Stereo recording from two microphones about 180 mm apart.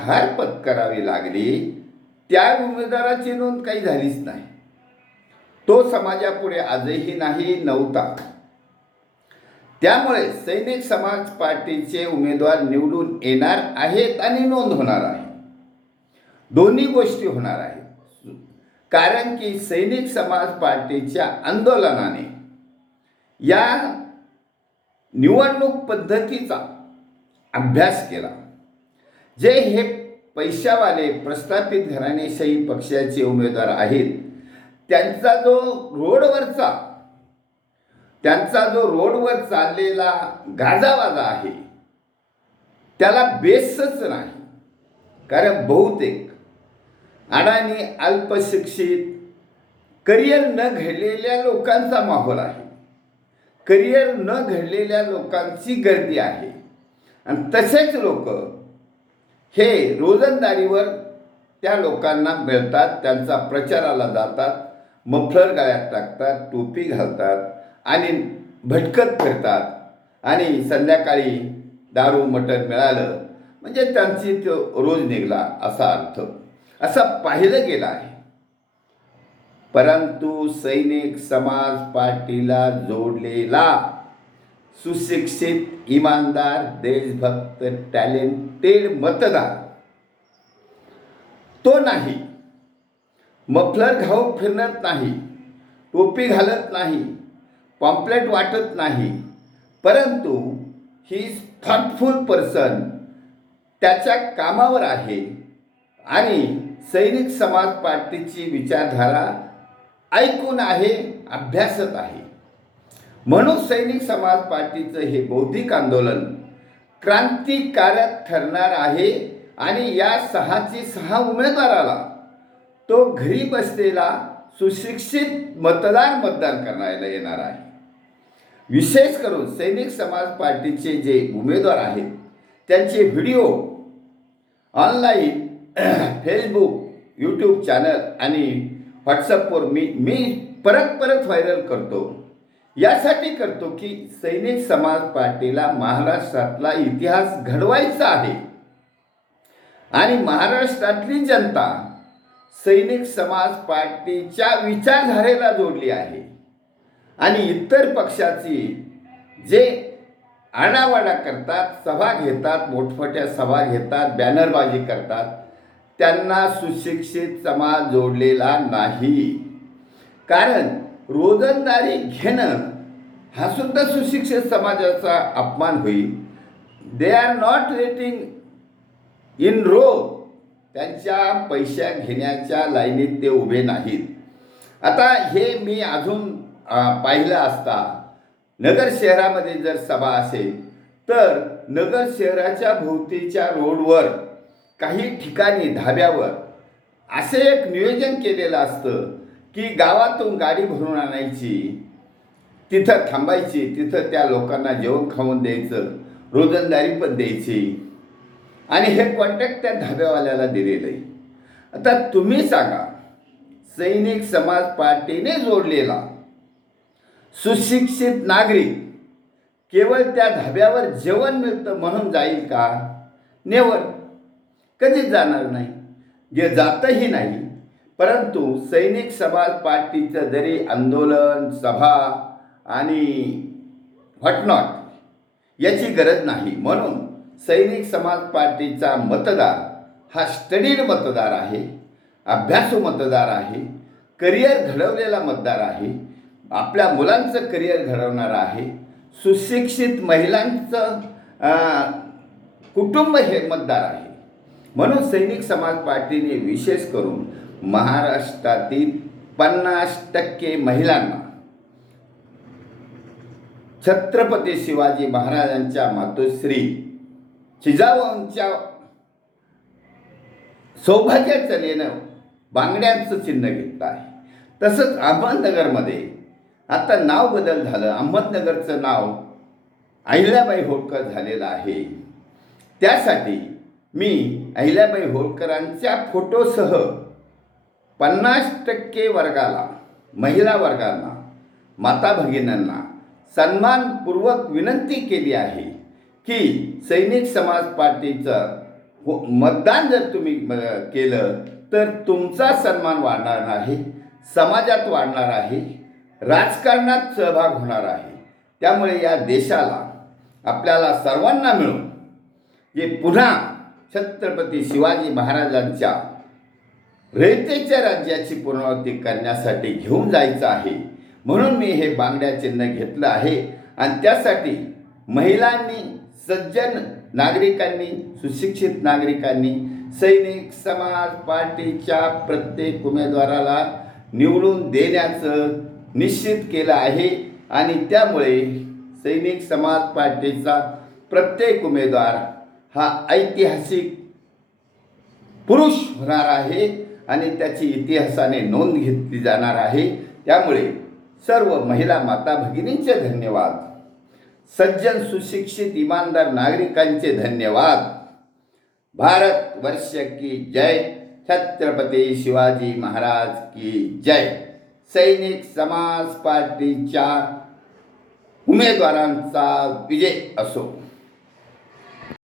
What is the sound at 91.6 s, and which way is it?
A woman's voice, centre (ahead or behind).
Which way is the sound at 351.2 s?
Centre (ahead or behind).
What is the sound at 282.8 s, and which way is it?
Speech, centre (ahead or behind).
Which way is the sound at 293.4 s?
Centre (ahead or behind).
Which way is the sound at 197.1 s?
Centre (ahead or behind).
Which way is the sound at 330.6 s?
Centre (ahead or behind).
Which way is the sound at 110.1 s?
Centre (ahead or behind).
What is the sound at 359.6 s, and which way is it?
Speech, centre (ahead or behind).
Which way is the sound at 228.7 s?
Centre (ahead or behind).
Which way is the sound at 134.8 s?
Centre (ahead or behind).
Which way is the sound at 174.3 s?
Centre (ahead or behind).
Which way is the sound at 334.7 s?
Centre (ahead or behind).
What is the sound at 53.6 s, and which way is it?
A man's voice, 5° left (ahead or behind).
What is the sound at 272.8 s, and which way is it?
Speech, centre (ahead or behind).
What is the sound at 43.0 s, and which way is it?
Speech, centre (ahead or behind).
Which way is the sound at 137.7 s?
Centre (ahead or behind).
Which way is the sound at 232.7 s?
5° left (ahead or behind).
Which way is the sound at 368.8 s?
Centre (ahead or behind).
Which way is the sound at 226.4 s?
5° left (ahead or behind).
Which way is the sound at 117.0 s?
Centre (ahead or behind).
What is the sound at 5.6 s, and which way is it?
A man's voice, 5° left (ahead or behind).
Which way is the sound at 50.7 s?
Centre (ahead or behind).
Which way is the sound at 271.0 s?
Centre (ahead or behind).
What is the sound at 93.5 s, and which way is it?
Speech, centre (ahead or behind).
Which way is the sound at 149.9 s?
5° left (ahead or behind).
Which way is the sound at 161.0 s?
Centre (ahead or behind).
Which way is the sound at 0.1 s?
Centre (ahead or behind).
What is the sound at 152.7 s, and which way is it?
Speech, centre (ahead or behind).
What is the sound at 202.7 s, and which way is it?
Speech, centre (ahead or behind).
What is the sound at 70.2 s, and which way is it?
Speech, centre (ahead or behind).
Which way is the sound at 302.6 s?
Centre (ahead or behind).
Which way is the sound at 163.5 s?
Centre (ahead or behind).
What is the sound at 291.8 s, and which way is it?
Speech, centre (ahead or behind).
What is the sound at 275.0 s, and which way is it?
Speech, centre (ahead or behind).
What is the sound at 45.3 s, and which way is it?
Speech, 5° left (ahead or behind).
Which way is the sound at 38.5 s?
5° left (ahead or behind).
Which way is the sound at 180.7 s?
Centre (ahead or behind).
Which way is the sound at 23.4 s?
5° left (ahead or behind).